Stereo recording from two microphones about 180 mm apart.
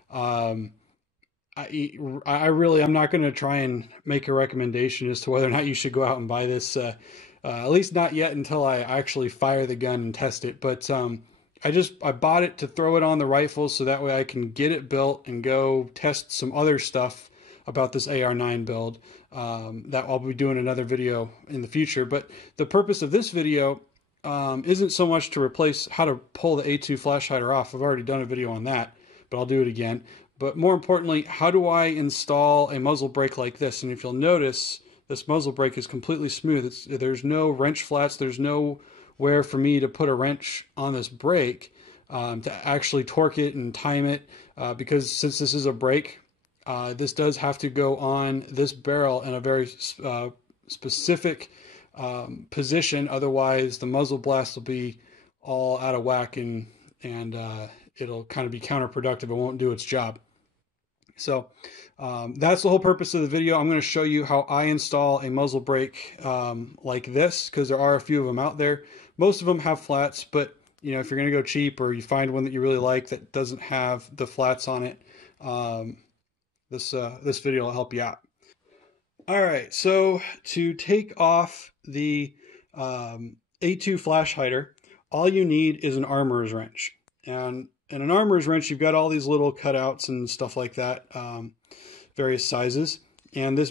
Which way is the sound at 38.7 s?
30° left (ahead or behind).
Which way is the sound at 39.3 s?
35° left (ahead or behind).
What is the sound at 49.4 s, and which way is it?
Speech, 35° left (ahead or behind).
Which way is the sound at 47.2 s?
35° left (ahead or behind).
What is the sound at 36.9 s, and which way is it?
Speech, 35° left (ahead or behind).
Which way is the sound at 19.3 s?
35° left (ahead or behind).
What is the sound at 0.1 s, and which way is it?
Speech, 40° left (ahead or behind).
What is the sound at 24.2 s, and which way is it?
Speech, 35° left (ahead or behind).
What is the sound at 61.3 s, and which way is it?
Speech, 40° left (ahead or behind).